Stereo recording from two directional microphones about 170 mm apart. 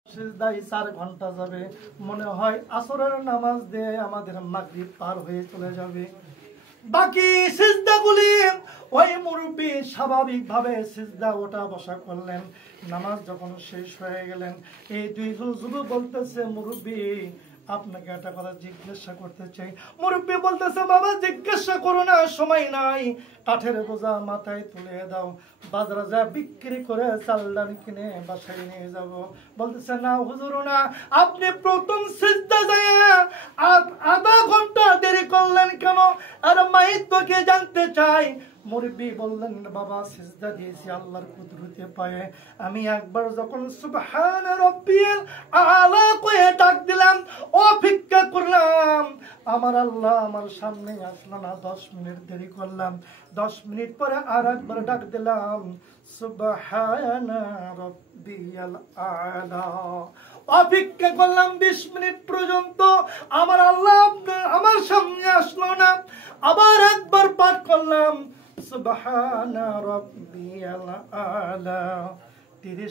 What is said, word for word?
সিজদায় চার ঘন্টা যাবে, মনে হয় আসরের নামাজ দিয়ে আমাদের মাগরিব পার হয়ে চলে যাবে। বাকি সিজদাগুলি ওই মুরব্বী স্বাভাবিকভাবে সিজদা ওঠা বসা করলেন। নামাজ যখন শেষ হয়ে গেলেন, এই দুইজন যুবক বলতেছে, মুরব্বী আপনাকে একটা কথা জিজ্ঞাসা করতে চাই। মুরব্বী বলতেছে, বাবা জিজ্ঞাসা করো না, সময় নাই, কাঠের বোঝা মাথায় তুলে দাও, বাজারে যা বিক্রি করে চাল ডাল কিনে বাসায় নিয়ে যাব। বলতেছে, না হুজুর না, আপনি প্রথম সিজদা যায় আধা ঘন্টা দেরি করলেন কেন? আর মাইত তোকে জানতে চাই। মুরব্বী বললেন, বাবা সিজদা দিয়েছি আল্লাহর কুদরতে পায়ে, আমি একবার যখন সুবহান রাব্বিয়াল আলা কয়ে ডাক দিলাম, অপেক্ষা করলাম, আমার আল্লাহ আমার সামনে আসলো না, দশ মিনিট দেরি করলাম, দশ মিনিট পরে আর একবার ডাক দিলাম, সুবহান রাব্বিয়াল আলা, অপেক্ষা করলাম বিশ মিনিট পর্যন্ত, আমার আল্লাহ আমার সামনে আসলো না, আবার একবার পাঠ করলাম সুবহান রাব্বিয়াল আলা। তিরিশ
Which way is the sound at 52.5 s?
10° left (ahead or behind).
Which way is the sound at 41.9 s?
10° left (ahead or behind).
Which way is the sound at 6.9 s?
15° left (ahead or behind).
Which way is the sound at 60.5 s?
15° left (ahead or behind).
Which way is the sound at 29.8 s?
10° left (ahead or behind).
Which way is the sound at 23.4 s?
5° left (ahead or behind).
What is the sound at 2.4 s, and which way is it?
Speech, 10° left (ahead or behind).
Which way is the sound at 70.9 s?
10° left (ahead or behind).